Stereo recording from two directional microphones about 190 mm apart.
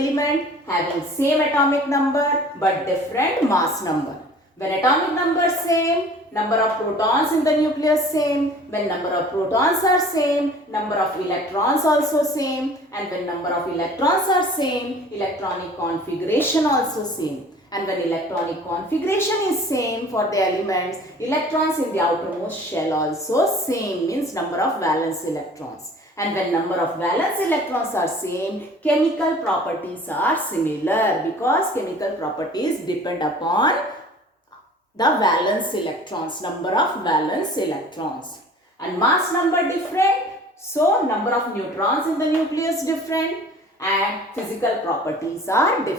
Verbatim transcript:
element having same atomic number but different mass number. When atomic number same, number of protons in the nucleus same. When number of protons are same, number of electrons also same. And when number of electrons are same, electronic configuration also same. And when electronic configuration is same for the elements, electrons in the outermost shell also same, means number of valence electrons. And when number of valence electrons are same, chemical properties are similar, because chemical properties depend upon the valence electrons, number of valence electrons. And mass number different, so number of neutrons in the nucleus different, and physical properties are different.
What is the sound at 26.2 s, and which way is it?
A woman's voice, 15° left (ahead or behind).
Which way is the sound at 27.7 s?
10° left (ahead or behind).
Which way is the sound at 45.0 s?
15° left (ahead or behind).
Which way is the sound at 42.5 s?
15° left (ahead or behind).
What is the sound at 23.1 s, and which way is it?
A woman's voice, 15° left (ahead or behind).